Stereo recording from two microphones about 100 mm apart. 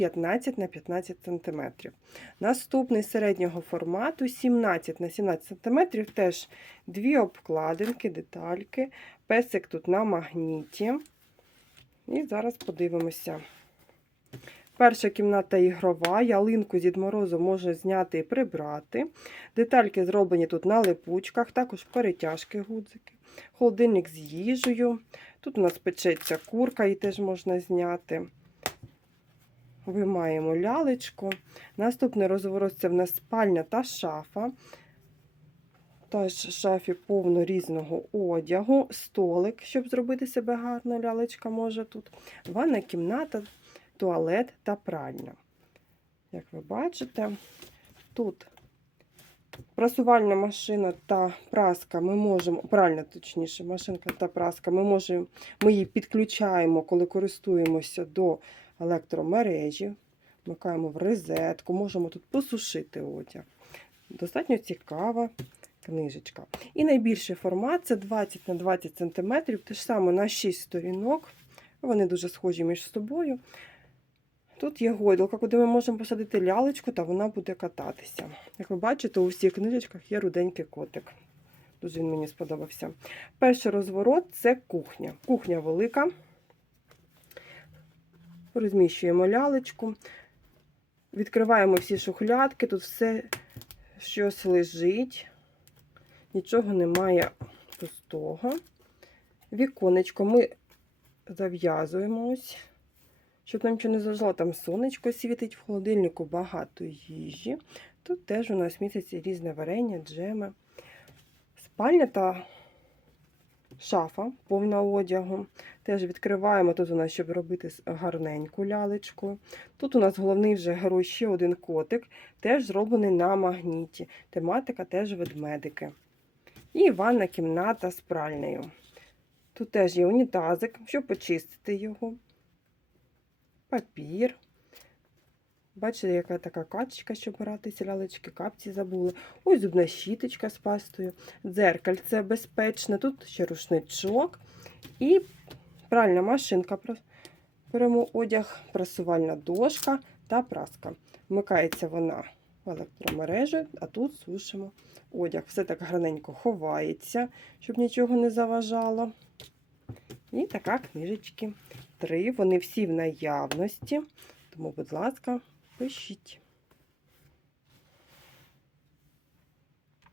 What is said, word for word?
п'ятнадцять на п'ятнадцять сантиметрів. Наступний середнього формату сімнадцять на сімнадцять сантиметрів, теж дві обкладинки, детальки. Песик тут на магніті. І зараз подивимося. Перша кімната ігрова, ялинку Дід Морозу можна зняти і прибрати. Детальки зроблені тут на липучках, також перетяжки, гудзики. Холодильник з їжею. Тут у нас печеться курка, її теж можна зняти. Виймаємо лялечку. Наступний розворот – це в нас спальня та шафа. Теж в шафі повно різного одягу. Столик, щоб зробити себе гарно, лялечка може тут. Ванна кімната, туалет та пральня. Як ви бачите, тут прасувальна машина та праска ми можемо, пральна точніше, машинка та праска, ми можемо, ми її підключаємо, коли користуємося до електромережі, вмикаємо в розетку, можемо тут посушити одяг. Достатньо цікава книжечка. І найбільший формат – це двадцять на двадцять сантиметрів, те ж саме на шість сторінок, вони дуже схожі між собою. Тут є гойдалка, куди ми можемо посадити лялечку, та вона буде кататися. Як ви бачите, у всіх книжечках є руденький котик. Дуже він мені сподобався. Перший розворот – це кухня. Кухня велика. Розміщуємо лялечку. Відкриваємо всі шухлядки. Тут все щось лежить. Нічого немає пустого. Віконечко ми зав'язуємо ось. Щоб нам нічого не заважало, там сонечко світить, в холодильнику багато їжі. Тут теж у нас міститься різне варення, джеми. Спальня та шафа повна одягу. Теж відкриваємо тут у нас, щоб робити гарненьку лялечку. Тут у нас головний вже герой, ще один котик, теж зроблений на магніті. Тематика теж ведмедики. І ванна кімната з пральнею. Тут теж є унітазик, щоб почистити його. Папір. Бачите, яка така качечка, щоб гратися, лялечки, капці забули. Ось зубна щіточка з пастою. Дзеркальце безпечне. Тут ще рушничок. І пральна машинка. Беремо одяг, прасувальна дошка та праска. Вмикається вона в електромережу, а тут сушимо одяг. Все так гарненько ховається, щоб нічого не заважало. І така книжечки. Три, вони всі в наявності, тому, будь ласка, пишіть.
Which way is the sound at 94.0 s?
35° left (ahead or behind).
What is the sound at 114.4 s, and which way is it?
Speech, 30° left (ahead or behind).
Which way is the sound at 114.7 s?
40° left (ahead or behind).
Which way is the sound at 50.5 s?
50° right (ahead or behind).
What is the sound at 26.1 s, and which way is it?
Speech, 20° right (ahead or behind).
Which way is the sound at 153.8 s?
40° right (ahead or behind).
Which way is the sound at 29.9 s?
10° right (ahead or behind).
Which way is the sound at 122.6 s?
30° left (ahead or behind).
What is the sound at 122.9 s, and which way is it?
Speech, 45° left (ahead or behind).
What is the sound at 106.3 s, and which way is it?
Speech, 5° right (ahead or behind).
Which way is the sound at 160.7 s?
10° left (ahead or behind).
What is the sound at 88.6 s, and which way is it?
Speech, 35° left (ahead or behind).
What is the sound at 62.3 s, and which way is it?
Speech, 10° right (ahead or behind).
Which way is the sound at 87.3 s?
30° left (ahead or behind).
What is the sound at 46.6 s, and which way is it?
Speech, 15° right (ahead or behind).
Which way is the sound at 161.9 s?
15° right (ahead or behind).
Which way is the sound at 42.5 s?
Centre (ahead or behind).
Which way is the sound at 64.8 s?
20° right (ahead or behind).